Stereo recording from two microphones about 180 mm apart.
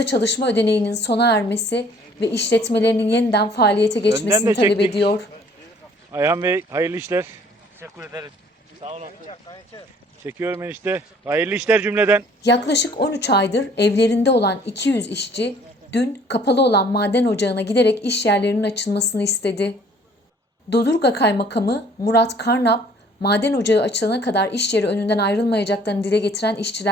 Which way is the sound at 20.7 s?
70° left (ahead or behind).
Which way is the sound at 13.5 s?
70° left (ahead or behind).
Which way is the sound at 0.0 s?
75° left (ahead or behind).